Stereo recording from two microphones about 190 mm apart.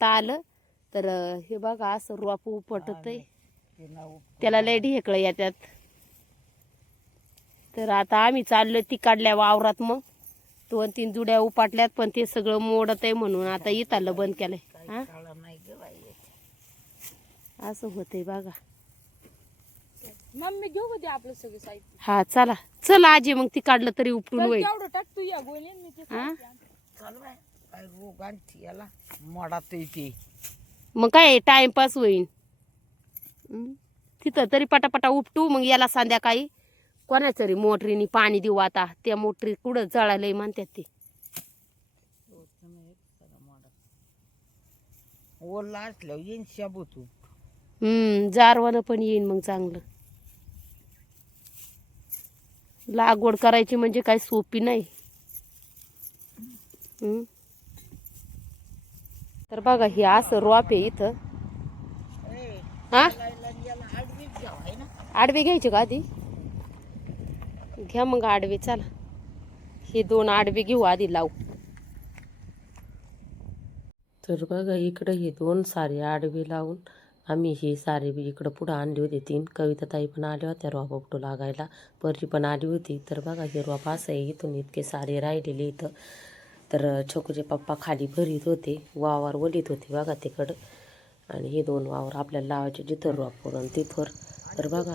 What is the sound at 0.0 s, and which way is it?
A woman's voice, 15° left (ahead or behind).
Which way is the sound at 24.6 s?
20° left (ahead or behind).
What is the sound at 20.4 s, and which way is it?
Speech, 20° left (ahead or behind).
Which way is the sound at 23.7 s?
Centre (ahead or behind).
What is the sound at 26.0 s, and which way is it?
Speech, 10° left (ahead or behind).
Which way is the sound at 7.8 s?
5° left (ahead or behind).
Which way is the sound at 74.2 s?
5° left (ahead or behind).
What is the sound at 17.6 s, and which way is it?
Speech, 15° left (ahead or behind).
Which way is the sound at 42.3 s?
30° left (ahead or behind).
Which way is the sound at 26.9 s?
10° right (ahead or behind).